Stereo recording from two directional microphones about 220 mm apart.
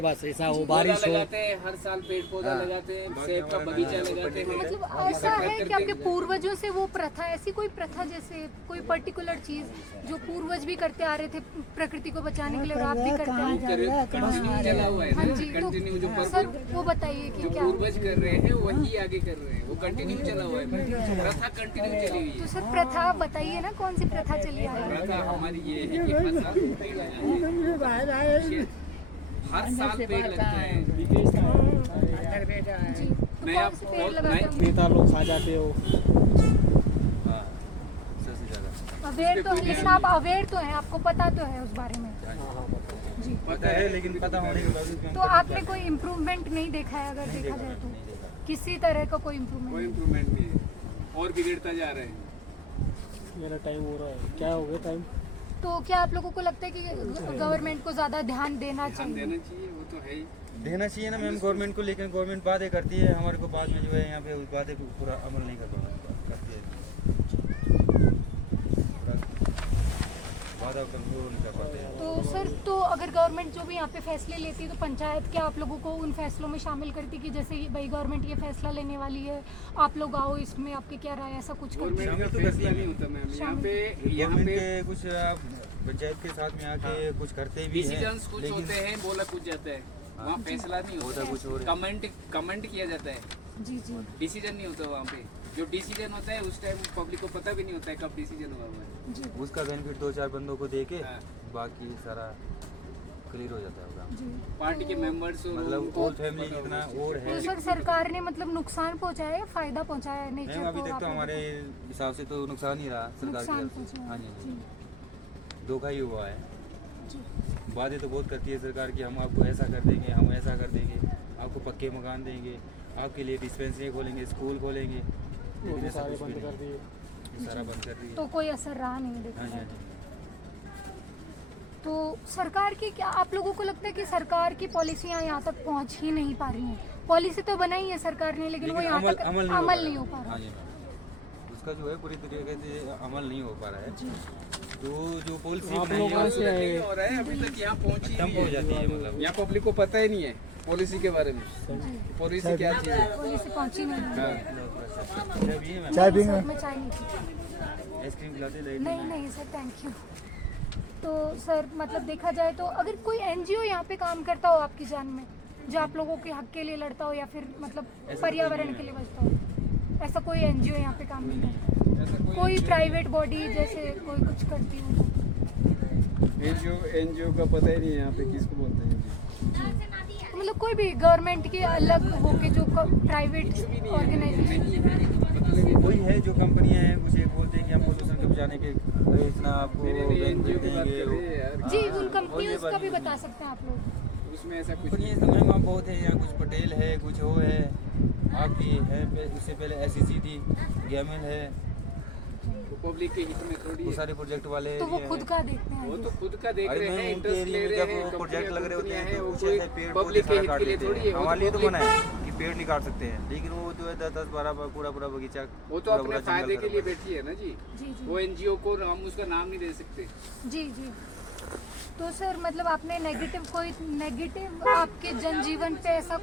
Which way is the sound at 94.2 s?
50° right (ahead or behind).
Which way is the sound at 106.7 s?
35° right (ahead or behind).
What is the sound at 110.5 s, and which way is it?
Speech, 35° right (ahead or behind).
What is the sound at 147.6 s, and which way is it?
Speech, 55° right (ahead or behind).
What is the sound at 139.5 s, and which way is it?
A woman's voice, 15° left (ahead or behind).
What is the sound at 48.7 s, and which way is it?
A woman's voice, 10° left (ahead or behind).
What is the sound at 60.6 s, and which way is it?
Speech, 35° right (ahead or behind).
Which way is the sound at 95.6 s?
50° right (ahead or behind).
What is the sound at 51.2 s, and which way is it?
Speech, 50° right (ahead or behind).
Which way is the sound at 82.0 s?
40° right (ahead or behind).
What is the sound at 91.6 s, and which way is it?
Speech, 50° right (ahead or behind).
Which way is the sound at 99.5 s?
15° right (ahead or behind).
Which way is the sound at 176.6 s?
55° right (ahead or behind).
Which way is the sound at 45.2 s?
5° left (ahead or behind).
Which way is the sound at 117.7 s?
30° right (ahead or behind).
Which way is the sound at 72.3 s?
Centre (ahead or behind).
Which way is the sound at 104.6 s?
50° right (ahead or behind).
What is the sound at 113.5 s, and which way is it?
Speech, 30° left (ahead or behind).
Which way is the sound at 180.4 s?
5° left (ahead or behind).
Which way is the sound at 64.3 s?
35° right (ahead or behind).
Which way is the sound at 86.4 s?
35° right (ahead or behind).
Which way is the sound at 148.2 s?
35° right (ahead or behind).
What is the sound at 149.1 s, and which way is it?
Speech, 55° right (ahead or behind).